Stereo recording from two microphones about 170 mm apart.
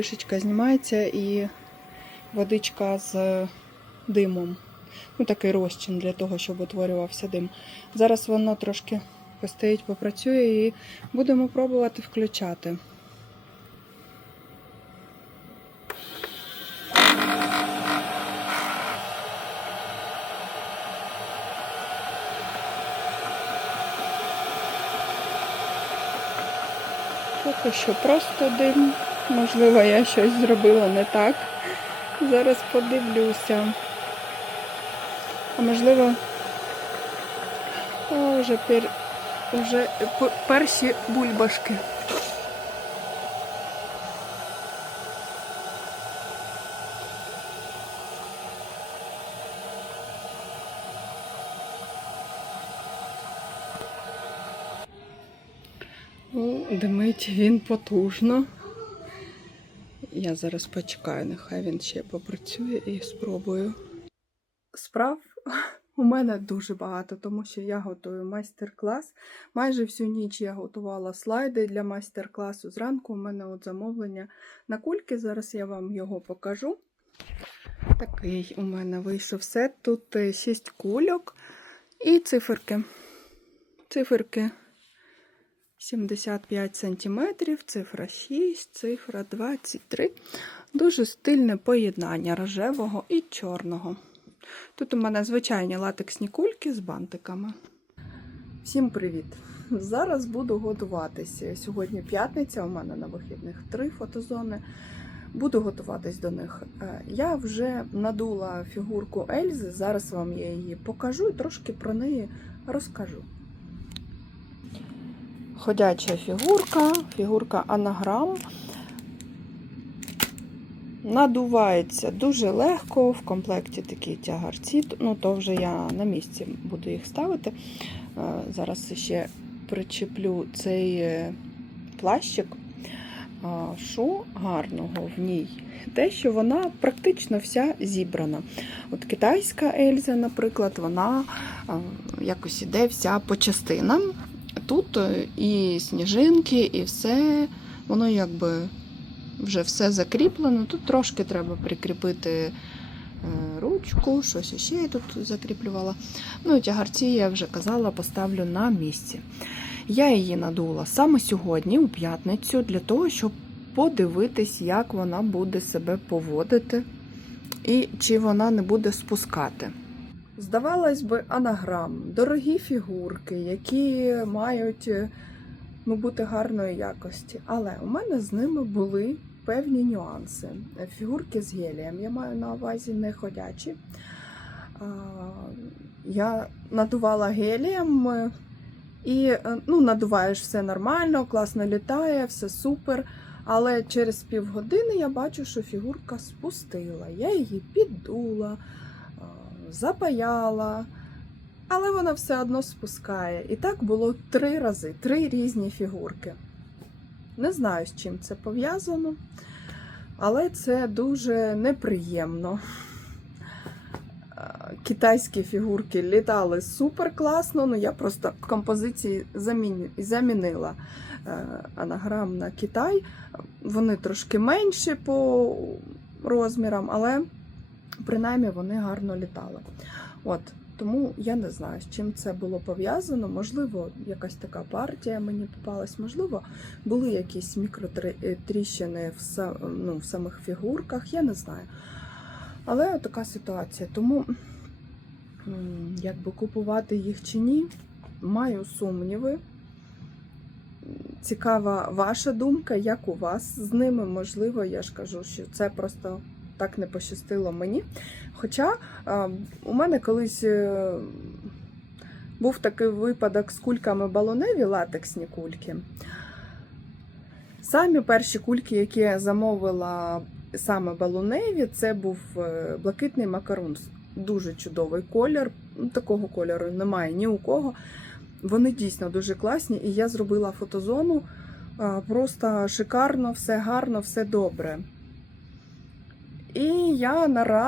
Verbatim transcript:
Кришечка знімається і водичка з димом. Ну, такий розчин для того, щоб утворювався дим. Зараз воно трошки постоїть, попрацює і будемо пробувати включати. Поки що просто дим. Можливо, я щось зробила не так. Зараз подивлюся. А можливо, о, вже, пер... вже перші бульбашки. Ну, димить він потужно. Я зараз почекаю, нехай він ще попрацює і спробую. Справ у мене дуже багато, тому що я готую майстер-клас. Майже всю ніч я готувала слайди для майстер-класу. Зранку у мене от замовлення на кульки. Зараз я вам його покажу. Такий у мене вийшов сет. Тут шість кульок і циферки. Циферки сімдесят п'ять сантиметрів, цифра шість, цифра двадцять три. Дуже стильне поєднання рожевого і чорного. Тут у мене звичайні латексні кульки з бантиками. Всім привіт! Зараз буду готуватися. Сьогодні п'ятниця, у мене на вихідних три фотозони. Буду готуватись до них. Я вже надула фігурку Ельзи, зараз вам я її покажу і трошки про неї розкажу. Ходяча фігурка, фігурка анаграм. Надувається дуже легко, в комплекті такі тягарці, ну то вже я на місці буду їх ставити. Зараз ще причеплю цей плащик. Що гарного в ній? Те, що вона практично вся зібрана. От китайська Ельза, наприклад, вона якось іде вся по частинам. Тут і сніжинки, і все, воно якби вже все закріплено. Тут трошки треба прикріпити ручку, щось ще я тут закріплювала. Ну і тягарці, я вже казала, поставлю на місці. Я її надула саме сьогодні, у п'ятницю, для того, щоб подивитись, як вона буде себе поводити і чи вона не буде спускати. Здавалось би, анаграм, дорогі фігурки, які мають ну, бути гарної якості. Але у мене з ними були певні нюанси. Фігурки з гелієм, я маю на увазі не ходячі. Я надувала гелієм і ну, надуваєш все нормально, класно літає, все супер. Але через півгодини я бачу, що фігурка спустила. Я її піддула, запаяла, але вона все одно спускає. І так було три рази, три різні фігурки. Не знаю, з чим це пов'язано, але це дуже неприємно. Китайські фігурки літали супер класно, ну я просто в композиції замінила анаграм на Китай. Вони трошки менші по розмірам, але принаймні вони гарно літали. От, тому я не знаю, з чим це було пов'язано. Можливо, якась така партія мені попалась, можливо, були якісь мікротріщини в, ну, в самих фігурках, я не знаю. Але така ситуація. Тому, якби купувати їх чи ні, маю сумніви. Цікава ваша думка, як у вас з ними, можливо, я ж кажу, що це просто так не пощастило мені. Хоча у мене колись був такий випадок з кульками балоневі, латексні кульки. Самі перші кульки, які я замовила саме балоневі, це був блакитний макарон. Дуже чудовий колір, такого кольору немає ні у кого. Вони дійсно дуже класні, і я зробила фотозону просто шикарно, все гарно, все добре. І я на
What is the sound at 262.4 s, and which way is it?
Speech, 15° left (ahead or behind).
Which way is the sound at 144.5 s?
Centre (ahead or behind).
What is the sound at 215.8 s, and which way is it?
Speech, 15° left (ahead or behind).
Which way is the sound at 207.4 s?
20° left (ahead or behind).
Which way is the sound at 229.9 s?
15° left (ahead or behind).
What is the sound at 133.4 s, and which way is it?
Speech, 5° left (ahead or behind).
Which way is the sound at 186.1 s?
15° left (ahead or behind).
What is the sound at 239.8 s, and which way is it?
Speech, 15° left (ahead or behind).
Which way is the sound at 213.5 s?
15° left (ahead or behind).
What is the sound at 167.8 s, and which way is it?
Speech, 15° left (ahead or behind).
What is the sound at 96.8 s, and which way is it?
Speech, centre (ahead or behind).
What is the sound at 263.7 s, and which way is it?
Speech, 15° left (ahead or behind).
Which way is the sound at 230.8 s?
10° left (ahead or behind).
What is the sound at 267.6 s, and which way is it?
Speech, 15° left (ahead or behind).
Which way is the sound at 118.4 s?
10° left (ahead or behind).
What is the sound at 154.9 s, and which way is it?
Speech, 10° left (ahead or behind).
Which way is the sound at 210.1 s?
20° left (ahead or behind).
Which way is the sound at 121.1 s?
10° left (ahead or behind).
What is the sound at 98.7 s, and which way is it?
A woman's voice, 20° left (ahead or behind).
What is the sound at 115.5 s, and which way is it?
Speech, 5° left (ahead or behind).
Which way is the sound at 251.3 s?
15° left (ahead or behind).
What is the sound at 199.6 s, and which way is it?
A woman's voice, 20° left (ahead or behind).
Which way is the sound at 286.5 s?
15° left (ahead or behind).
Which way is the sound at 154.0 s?
25° left (ahead or behind).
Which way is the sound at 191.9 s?
15° left (ahead or behind).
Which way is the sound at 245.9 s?
20° left (ahead or behind).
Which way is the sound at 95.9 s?
10° left (ahead or behind).